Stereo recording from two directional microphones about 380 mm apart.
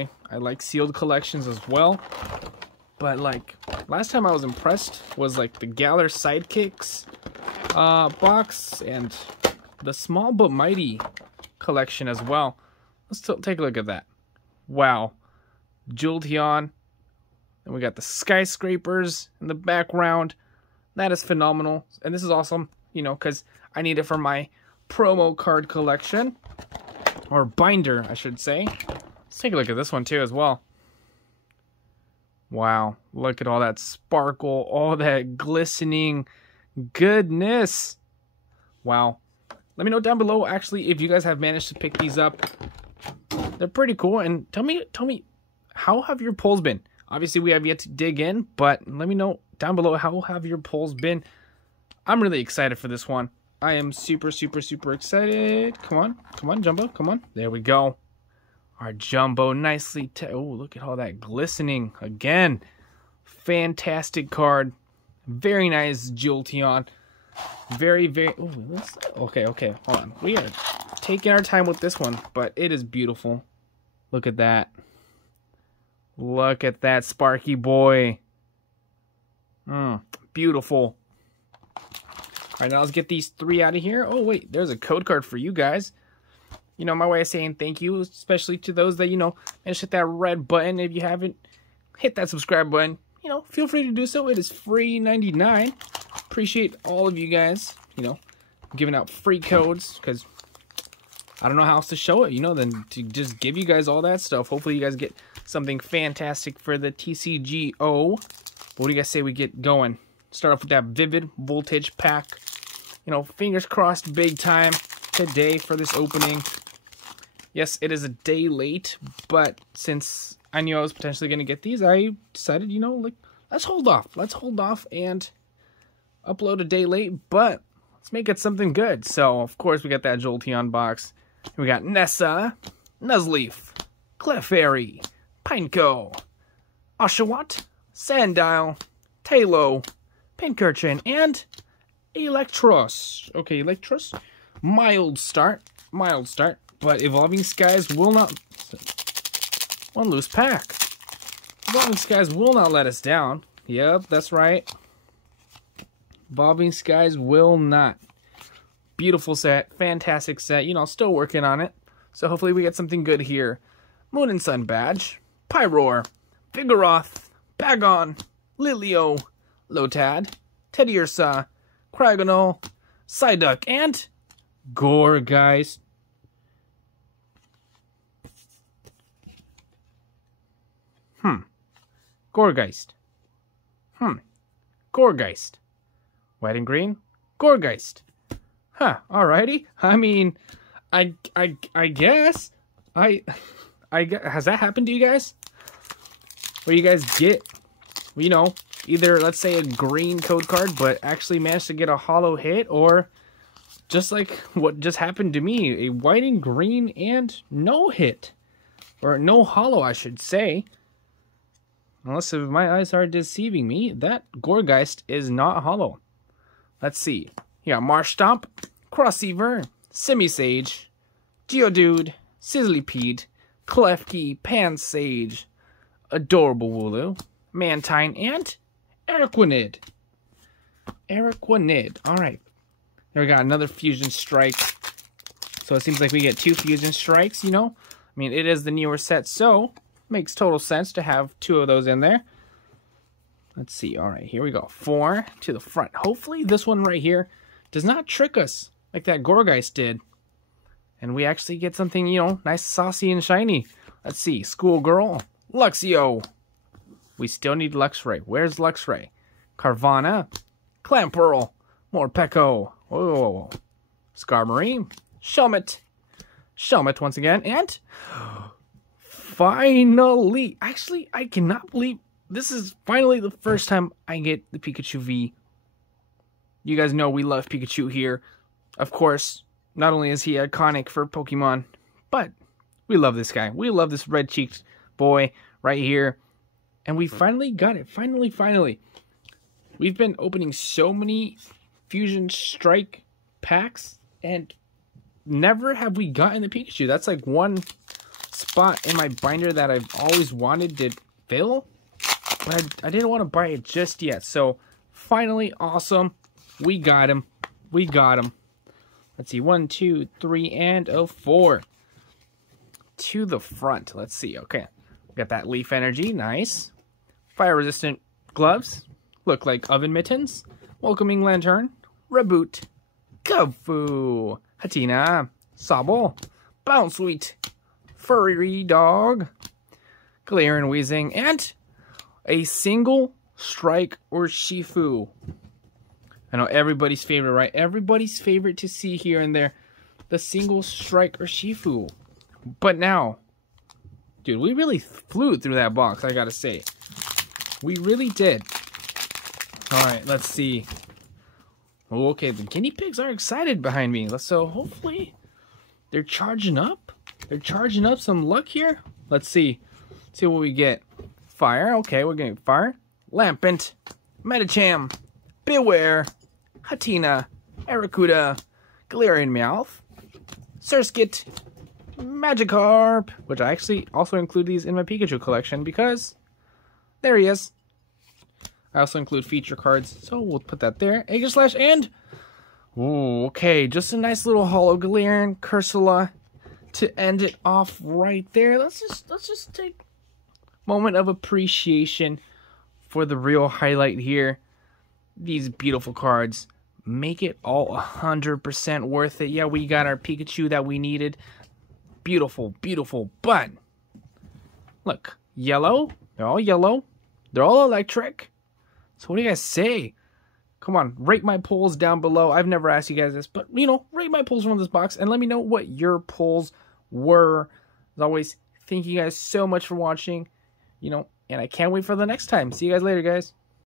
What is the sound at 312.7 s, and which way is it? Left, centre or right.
A woman's voice, centre.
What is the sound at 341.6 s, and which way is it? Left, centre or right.
Speech, left.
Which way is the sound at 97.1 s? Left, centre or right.
Centre.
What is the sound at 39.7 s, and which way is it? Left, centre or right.
Speech, centre.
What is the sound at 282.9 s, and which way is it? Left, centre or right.
Speech, centre.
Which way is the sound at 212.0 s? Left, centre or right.
Centre.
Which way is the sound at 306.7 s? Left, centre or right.
Centre.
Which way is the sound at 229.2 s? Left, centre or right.
Centre.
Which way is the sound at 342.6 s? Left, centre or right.
Centre.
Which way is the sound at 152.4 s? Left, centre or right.
Left.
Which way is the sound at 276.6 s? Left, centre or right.
Centre.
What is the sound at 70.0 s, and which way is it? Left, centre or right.
Speech, centre.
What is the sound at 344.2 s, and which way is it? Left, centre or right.
Speech, centre.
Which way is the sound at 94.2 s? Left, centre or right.
Centre.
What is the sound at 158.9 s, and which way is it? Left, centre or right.
Speech, centre.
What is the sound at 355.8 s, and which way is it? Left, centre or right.
Speech, centre.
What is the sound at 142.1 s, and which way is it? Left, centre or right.
Speech, centre.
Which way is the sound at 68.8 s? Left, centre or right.
Left.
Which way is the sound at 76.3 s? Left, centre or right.
Centre.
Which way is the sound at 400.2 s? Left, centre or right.
Centre.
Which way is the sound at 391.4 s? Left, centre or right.
Centre.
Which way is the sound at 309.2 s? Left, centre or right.
Centre.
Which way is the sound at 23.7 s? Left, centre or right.
Centre.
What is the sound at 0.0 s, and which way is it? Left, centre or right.
Speech, centre.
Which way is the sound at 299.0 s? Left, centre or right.
Centre.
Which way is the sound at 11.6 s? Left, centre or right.
Centre.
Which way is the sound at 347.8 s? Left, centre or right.
Centre.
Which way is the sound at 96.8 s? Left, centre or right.
Left.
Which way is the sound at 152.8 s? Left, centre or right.
Centre.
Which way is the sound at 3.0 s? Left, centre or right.
Centre.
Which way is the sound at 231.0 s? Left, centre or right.
Left.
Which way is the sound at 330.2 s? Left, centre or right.
Centre.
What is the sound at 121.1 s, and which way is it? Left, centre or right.
Speech, centre.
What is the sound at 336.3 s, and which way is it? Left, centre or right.
Speech, centre.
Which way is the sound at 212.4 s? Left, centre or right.
Centre.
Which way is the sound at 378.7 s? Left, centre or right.
Centre.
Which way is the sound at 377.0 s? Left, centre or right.
Centre.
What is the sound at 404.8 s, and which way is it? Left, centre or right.
Speech, centre.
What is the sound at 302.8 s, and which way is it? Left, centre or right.
Speech, centre.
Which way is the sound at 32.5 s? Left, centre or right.
Centre.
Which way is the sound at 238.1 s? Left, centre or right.
Centre.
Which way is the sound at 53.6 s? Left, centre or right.
Centre.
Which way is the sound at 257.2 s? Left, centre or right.
Centre.